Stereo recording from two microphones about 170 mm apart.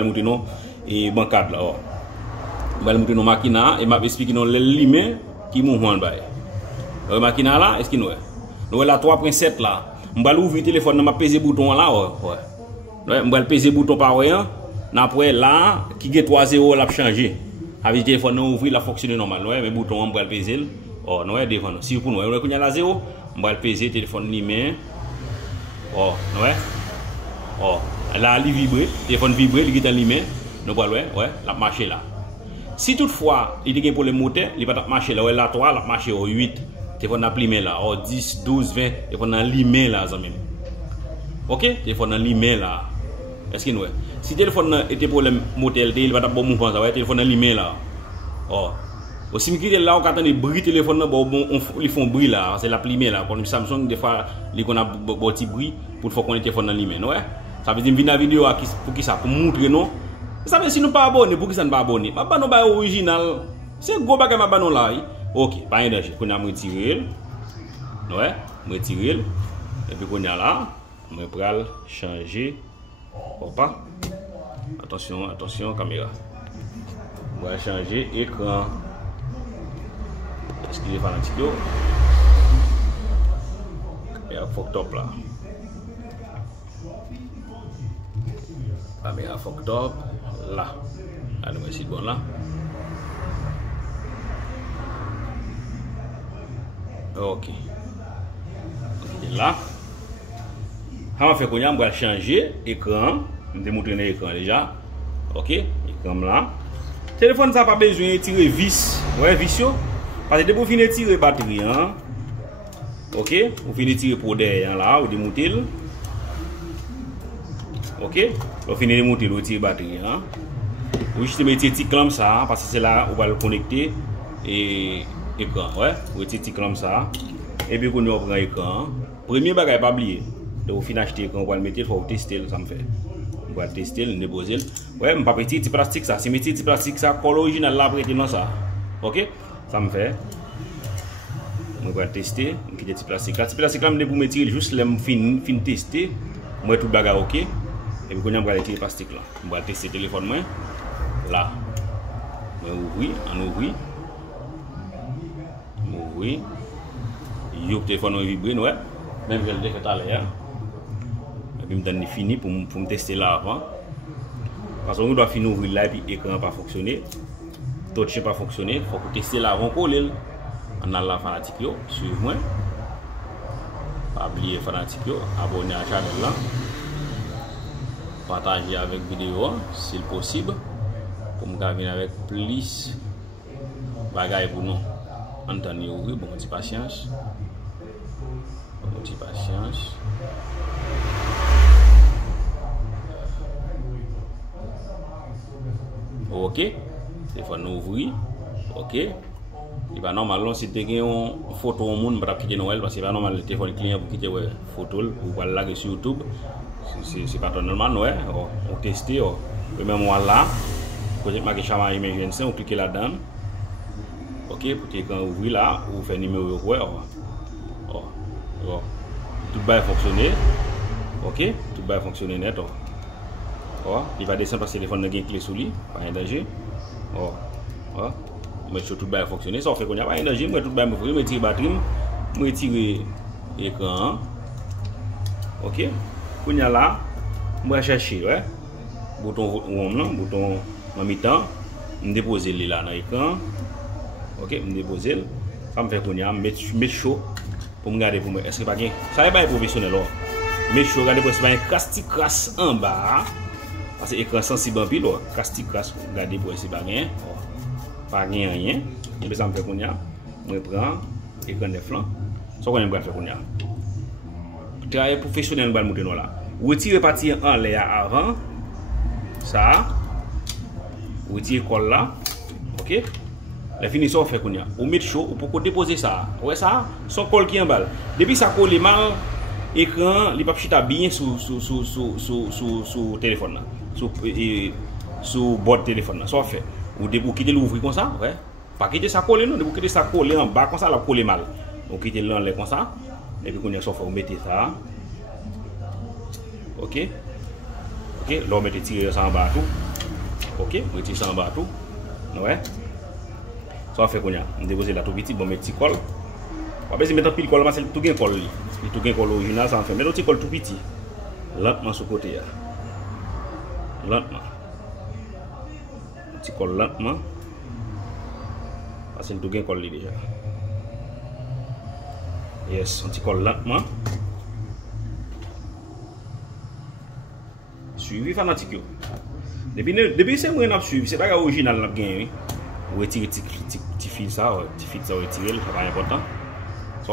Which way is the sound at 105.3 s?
40° right (ahead or behind).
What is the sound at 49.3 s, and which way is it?
A man's voice, 35° right (ahead or behind).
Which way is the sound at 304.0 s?
50° right (ahead or behind).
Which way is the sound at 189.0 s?
30° right (ahead or behind).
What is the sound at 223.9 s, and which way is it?
A man's voice, 40° right (ahead or behind).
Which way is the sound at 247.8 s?
45° right (ahead or behind).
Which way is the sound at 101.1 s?
50° right (ahead or behind).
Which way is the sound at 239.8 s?
50° right (ahead or behind).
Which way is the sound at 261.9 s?
60° right (ahead or behind).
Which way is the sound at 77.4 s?
25° right (ahead or behind).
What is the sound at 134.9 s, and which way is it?
Speech, 50° right (ahead or behind).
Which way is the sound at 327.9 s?
60° right (ahead or behind).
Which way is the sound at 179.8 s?
30° right (ahead or behind).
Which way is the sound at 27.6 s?
40° right (ahead or behind).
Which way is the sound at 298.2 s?
50° right (ahead or behind).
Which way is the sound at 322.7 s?
40° right (ahead or behind).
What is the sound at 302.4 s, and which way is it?
Speech, 50° right (ahead or behind).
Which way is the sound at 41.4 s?
35° right (ahead or behind).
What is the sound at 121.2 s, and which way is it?
Speech, 40° right (ahead or behind).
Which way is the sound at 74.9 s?
45° right (ahead or behind).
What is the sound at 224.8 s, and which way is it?
Speech, 40° right (ahead or behind).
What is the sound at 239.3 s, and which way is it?
Speech, 30° right (ahead or behind).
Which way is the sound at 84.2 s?
35° right (ahead or behind).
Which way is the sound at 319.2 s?
40° right (ahead or behind).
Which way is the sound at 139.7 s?
55° right (ahead or behind).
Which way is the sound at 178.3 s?
30° right (ahead or behind).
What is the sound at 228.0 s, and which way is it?
Speech, 40° right (ahead or behind).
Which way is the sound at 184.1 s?
30° right (ahead or behind).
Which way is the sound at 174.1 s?
30° right (ahead or behind).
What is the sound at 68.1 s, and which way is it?
Speech, 35° right (ahead or behind).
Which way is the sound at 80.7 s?
35° right (ahead or behind).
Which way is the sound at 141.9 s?
50° right (ahead or behind).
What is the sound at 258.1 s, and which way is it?
Speech, 40° right (ahead or behind).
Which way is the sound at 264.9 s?
40° right (ahead or behind).